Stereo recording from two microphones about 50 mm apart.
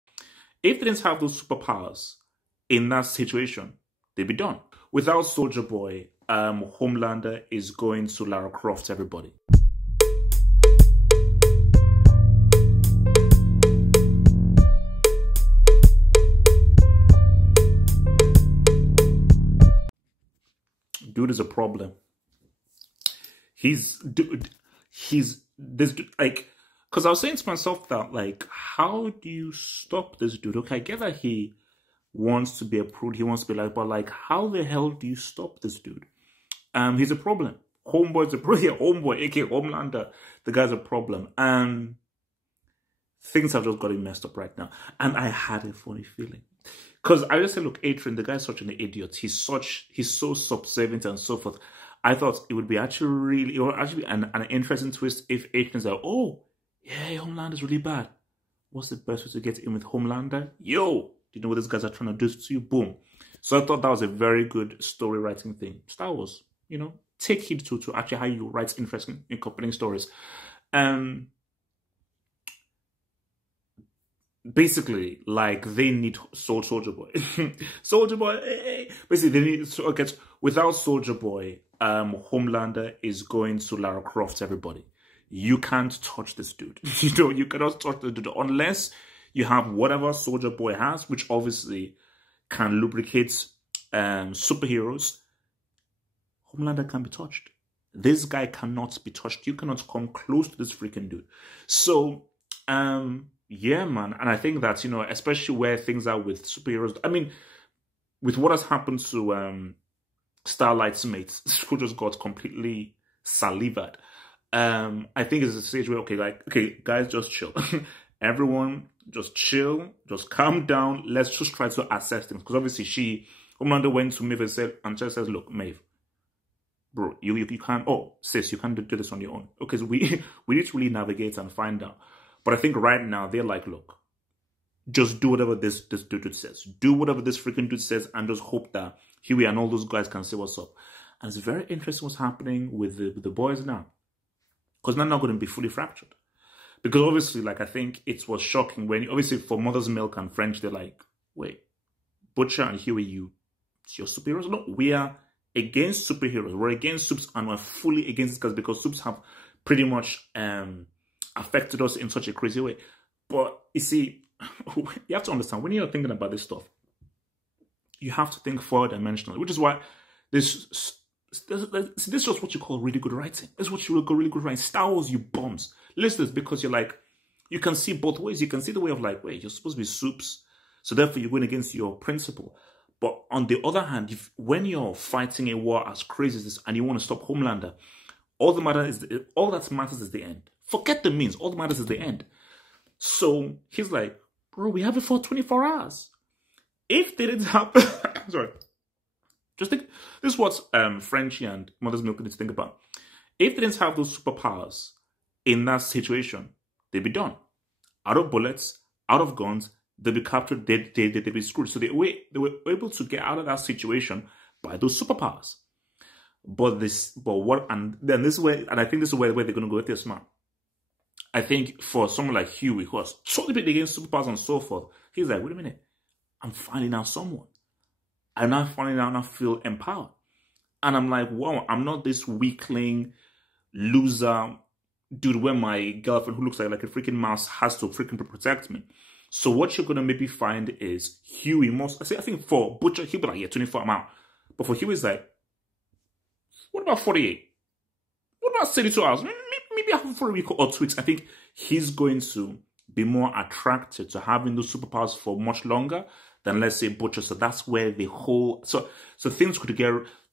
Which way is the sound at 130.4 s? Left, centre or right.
Right.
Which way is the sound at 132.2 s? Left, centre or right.
Right.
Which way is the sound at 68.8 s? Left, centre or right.
Centre.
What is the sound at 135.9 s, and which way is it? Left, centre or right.
Speech, right.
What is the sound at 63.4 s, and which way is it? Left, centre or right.
Speech, right.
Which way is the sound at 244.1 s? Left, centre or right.
Right.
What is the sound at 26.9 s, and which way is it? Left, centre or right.
Speech, centre.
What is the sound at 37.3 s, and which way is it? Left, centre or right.
Speech, right.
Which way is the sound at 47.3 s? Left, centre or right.
Right.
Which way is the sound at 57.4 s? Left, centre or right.
Right.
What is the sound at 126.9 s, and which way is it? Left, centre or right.
Speech, right.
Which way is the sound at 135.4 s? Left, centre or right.
Right.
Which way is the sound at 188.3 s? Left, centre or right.
Centre.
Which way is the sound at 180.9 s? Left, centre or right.
Right.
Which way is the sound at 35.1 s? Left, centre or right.
Right.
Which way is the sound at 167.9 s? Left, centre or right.
Right.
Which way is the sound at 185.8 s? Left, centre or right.
Centre.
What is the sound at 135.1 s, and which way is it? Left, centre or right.
Speech, right.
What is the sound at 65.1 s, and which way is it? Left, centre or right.
Speech, right.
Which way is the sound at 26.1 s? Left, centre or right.
Right.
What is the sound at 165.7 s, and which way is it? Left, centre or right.
Speech, right.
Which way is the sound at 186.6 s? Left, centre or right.
Right.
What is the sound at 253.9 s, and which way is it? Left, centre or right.
Speech, centre.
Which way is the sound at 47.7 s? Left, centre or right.
Centre.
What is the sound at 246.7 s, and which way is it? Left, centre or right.
Speech, right.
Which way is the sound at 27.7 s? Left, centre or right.
Right.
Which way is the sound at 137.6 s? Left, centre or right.
Right.